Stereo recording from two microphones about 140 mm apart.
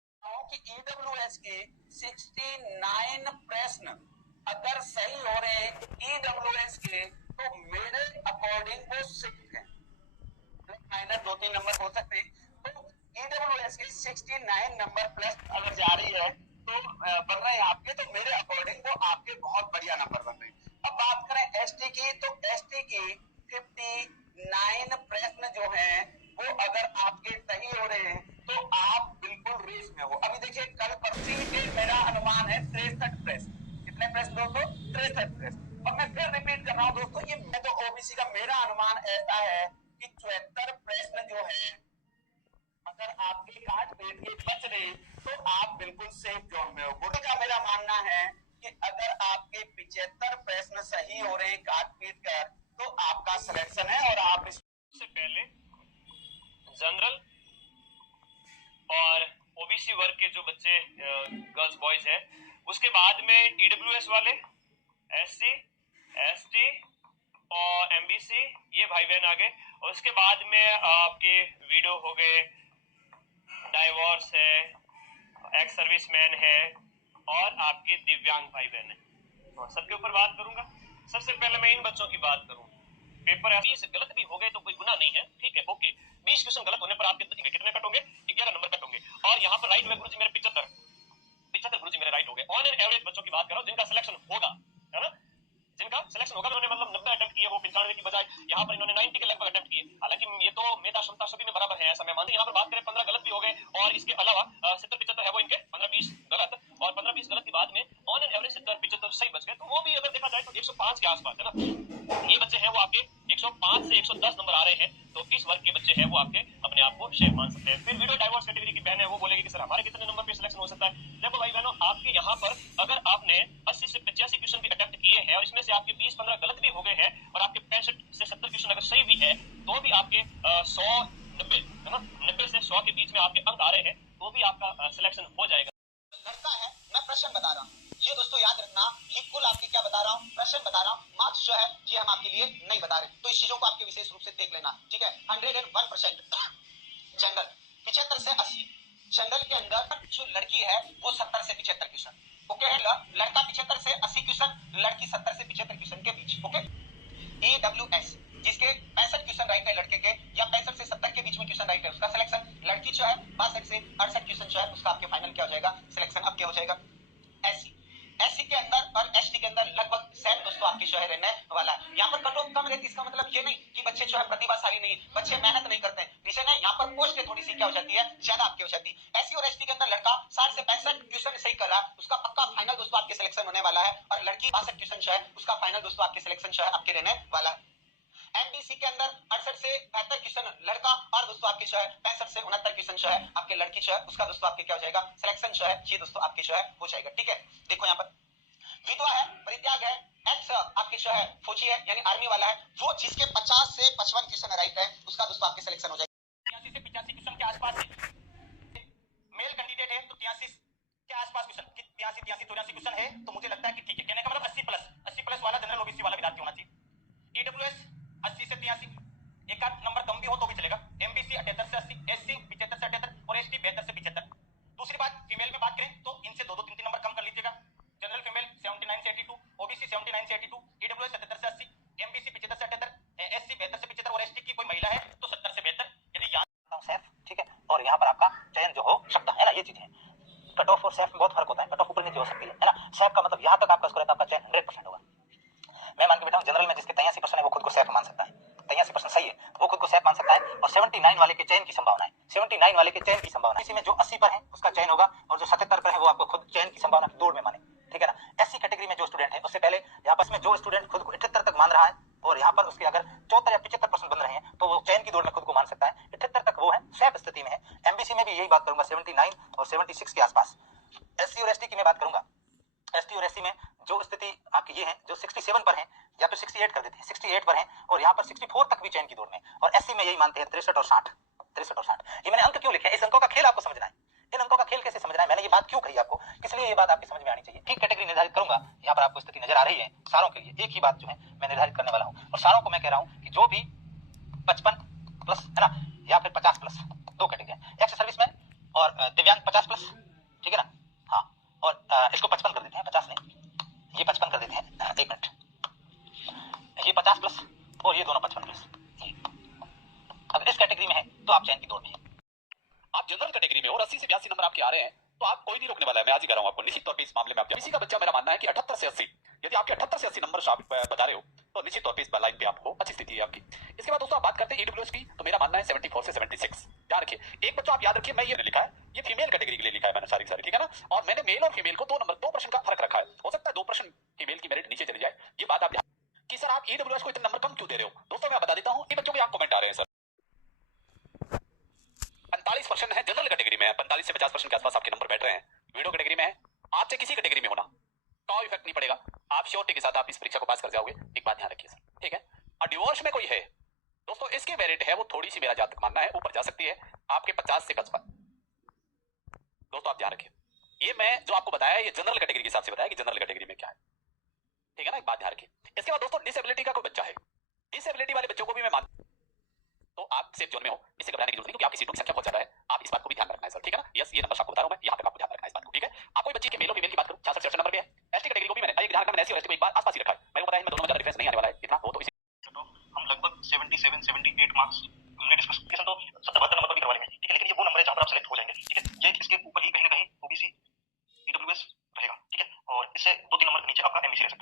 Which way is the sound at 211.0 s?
55° right (ahead or behind).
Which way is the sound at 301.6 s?
50° right (ahead or behind).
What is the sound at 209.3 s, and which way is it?
Telephone, 55° right (ahead or behind).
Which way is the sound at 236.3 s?
65° right (ahead or behind).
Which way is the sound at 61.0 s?
50° right (ahead or behind).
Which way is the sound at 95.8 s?
40° right (ahead or behind).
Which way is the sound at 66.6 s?
40° right (ahead or behind).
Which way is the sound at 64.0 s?
35° right (ahead or behind).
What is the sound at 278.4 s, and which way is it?
A man's voice, 55° right (ahead or behind).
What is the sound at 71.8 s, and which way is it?
A man's voice, 55° right (ahead or behind).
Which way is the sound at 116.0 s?
50° right (ahead or behind).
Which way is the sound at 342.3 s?
60° right (ahead or behind).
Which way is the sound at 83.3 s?
45° right (ahead or behind).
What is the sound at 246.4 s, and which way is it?
Telephone, 60° right (ahead or behind).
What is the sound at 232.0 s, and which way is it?
Telephone, 60° right (ahead or behind).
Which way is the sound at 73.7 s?
60° right (ahead or behind).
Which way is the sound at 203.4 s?
40° right (ahead or behind).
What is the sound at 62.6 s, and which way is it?
Telephone, 65° right (ahead or behind).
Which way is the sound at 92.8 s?
45° right (ahead or behind).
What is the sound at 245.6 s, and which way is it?
Honk, 65° right (ahead or behind).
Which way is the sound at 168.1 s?
55° right (ahead or behind).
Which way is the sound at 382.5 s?
35° right (ahead or behind).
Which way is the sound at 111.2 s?
45° right (ahead or behind).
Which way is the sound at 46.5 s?
65° right (ahead or behind).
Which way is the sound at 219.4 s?
60° right (ahead or behind).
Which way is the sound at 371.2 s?
55° right (ahead or behind).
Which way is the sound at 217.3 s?
60° right (ahead or behind).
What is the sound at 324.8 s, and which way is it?
Radio, 55° right (ahead or behind).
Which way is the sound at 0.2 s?
60° right (ahead or behind).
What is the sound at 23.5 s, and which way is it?
Music, 70° right (ahead or behind).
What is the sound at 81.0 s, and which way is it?
A man's voice, 65° right (ahead or behind).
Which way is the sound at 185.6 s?
55° right (ahead or behind).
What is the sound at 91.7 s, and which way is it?
Speech, 45° right (ahead or behind).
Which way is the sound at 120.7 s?
45° right (ahead or behind).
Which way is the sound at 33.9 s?
70° right (ahead or behind).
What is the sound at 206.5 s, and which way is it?
Telephone, 60° right (ahead or behind).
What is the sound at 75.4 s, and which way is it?
A man's voice, 55° right (ahead or behind).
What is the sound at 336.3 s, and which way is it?
Telephone, 55° right (ahead or behind).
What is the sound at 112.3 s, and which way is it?
Telephone, 50° right (ahead or behind).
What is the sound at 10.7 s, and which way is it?
Speech, 70° right (ahead or behind).